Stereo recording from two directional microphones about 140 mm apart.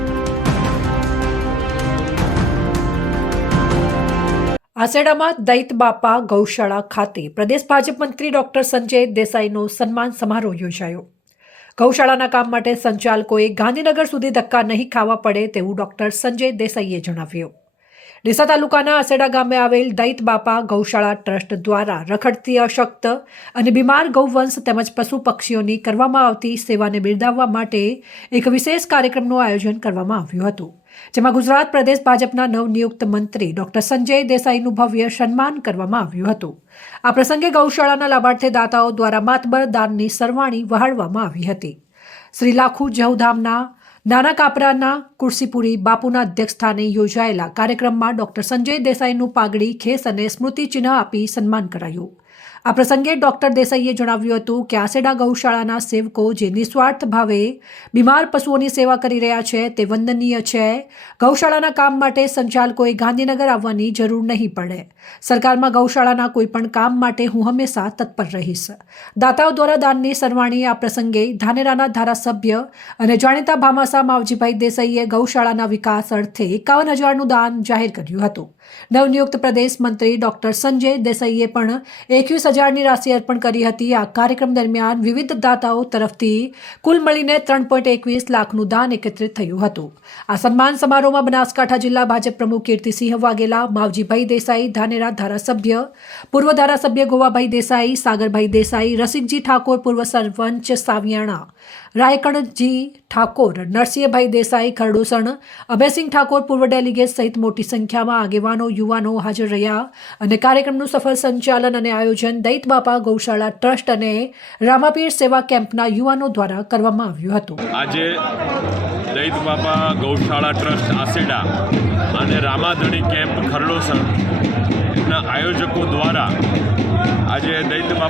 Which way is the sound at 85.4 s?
20° left (ahead or behind).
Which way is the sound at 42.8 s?
15° left (ahead or behind).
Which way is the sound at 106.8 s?
20° left (ahead or behind).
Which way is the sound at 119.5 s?
5° left (ahead or behind).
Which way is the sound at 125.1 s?
10° left (ahead or behind).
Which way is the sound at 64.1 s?
20° left (ahead or behind).